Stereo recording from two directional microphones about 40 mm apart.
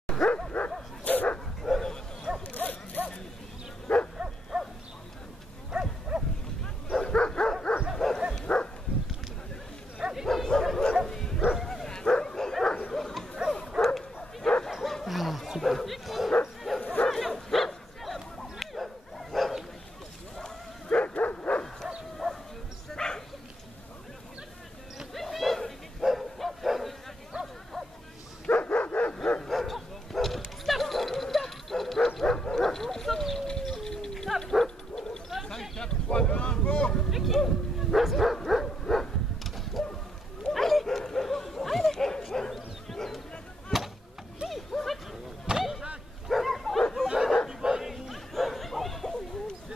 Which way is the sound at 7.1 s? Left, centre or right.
Left.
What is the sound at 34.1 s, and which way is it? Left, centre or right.
Bow-wow, centre.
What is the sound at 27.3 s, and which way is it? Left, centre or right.
Bow-wow, right.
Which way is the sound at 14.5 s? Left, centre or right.
Centre.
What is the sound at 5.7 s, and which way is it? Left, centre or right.
Livestock, right.